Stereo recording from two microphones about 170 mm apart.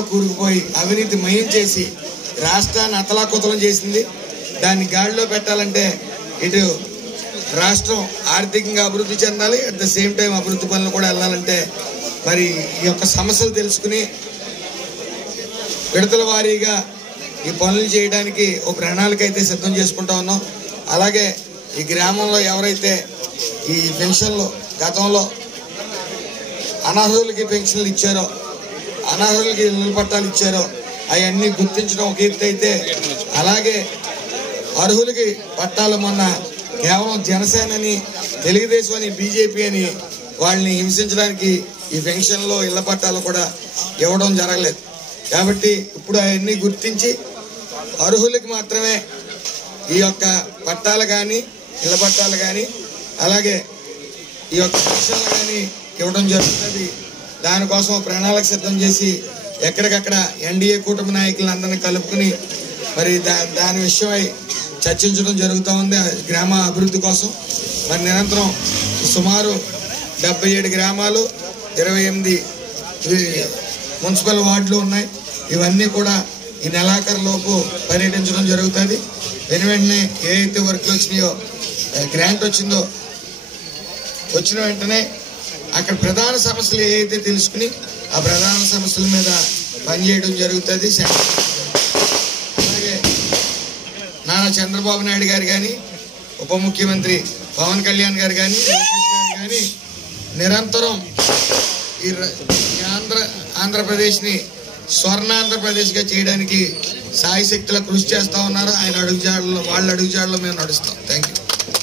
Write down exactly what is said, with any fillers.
కూరుకుపోయి అవినీతి మయం చేసి రాష్ట్రాన్ని అతలాకుతలం చేసింది. దాన్ని గాడిలో పెట్టాలంటే ఇటు రాష్ట్రం ఆర్థికంగా అభివృద్ధి చెందాలి, అట్ ద సేమ్ టైం అభివృద్ధి పనులు కూడా వెళ్ళాలంటే మరి ఈ యొక్క సమస్యలు తెలుసుకుని విడతల వారీగా ఈ పనులు చేయడానికి ఒక ప్రణాళిక అయితే సిద్ధం చేసుకుంటా ఉన్నాం. అలాగే ఈ గ్రామంలో ఎవరైతే ఈ పెన్షన్లు గతంలో అనాథులకి పెన్షన్లు ఇచ్చారో, అనాథులకి ఇళ్ళ పట్టాలు ఇచ్చారో అవన్నీ గుర్తించడం ఒక ఎత్తు అయితే, అలాగే అర్హులకి పట్టాలు మొన్న కేవలం జనసేన అని, తెలుగుదేశం అని, బీజేపీ అని వాళ్ళని హింసించడానికి ఈ పెన్షన్లో ఇళ్ల పట్టాలు కూడా ఇవ్వడం జరగలేదు. కాబట్టి ఇప్పుడు అవన్నీ గుర్తించి అర్హులకి మాత్రమే ఈ యొక్క పట్టాలు కానీ ఇళ్ల పట్టాలు కానీ అలాగే ఈ యొక్క పెన్షన్లు కానీ ఇవ్వడం జరుగుతుంది. దానికోసం ప్రణాళిక సిద్ధం చేసి ఎక్కడికక్కడ ఎన్డీఏ కూటమి నాయకులందరినీ కలుపుకుని మరి దా దాని విషయమై చర్చించడం జరుగుతూ ఉంది. గ్రామ అభివృద్ధి కోసం మరి నిరంతరం సుమారు డెబ్బై ఏడు గ్రామాలు, ఇరవై ఎనిమిది మున్సిపల్ వార్డులు ఉన్నాయి. ఇవన్నీ కూడా ఈ నెలాఖరులోపు పర్యటించడం జరుగుతుంది. వెను వెంటనే ఏ అయితే వర్క్లు వచ్చినాయో, గ్రాంట్ వచ్చిందో వచ్చిన వెంటనే అక్కడ ప్రధాన సమస్యలు ఏవైతే తెలుసుకుని ఆ ప్రధాన సమస్యల మీద పనిచేయడం జరుగుతుంది. అలాగే నారా చంద్రబాబు నాయుడు గారు కానీ, ఉప ముఖ్యమంత్రి పవన్ కళ్యాణ్ గారు కానీ, లోకేష్ గారు కానీ నిరంతరం ఈ ఆంధ్ర ఆంధ్రప్రదేశ్ని స్వర్ణాంధ్రప్రదేశ్గా చేయడానికి సాయశక్తుల కృషి చేస్తూ ఉన్నారు. ఆయన అడుగుజాడలో వాళ్ళ అడుగుజాడలో మేము నడుస్తాం. Thank you.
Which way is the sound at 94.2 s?
Centre (ahead or behind).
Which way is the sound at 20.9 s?
5° left (ahead or behind).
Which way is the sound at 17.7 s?
5° left (ahead or behind).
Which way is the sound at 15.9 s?
5° left (ahead or behind).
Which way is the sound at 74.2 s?
Centre (ahead or behind).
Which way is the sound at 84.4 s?
Centre (ahead or behind).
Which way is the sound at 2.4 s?
10° left (ahead or behind).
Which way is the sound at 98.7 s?
50° left (ahead or behind).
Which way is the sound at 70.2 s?
Centre (ahead or behind).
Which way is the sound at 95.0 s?
5° left (ahead or behind).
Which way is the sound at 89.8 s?
5° left (ahead or behind).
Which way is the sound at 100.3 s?
5° left (ahead or behind).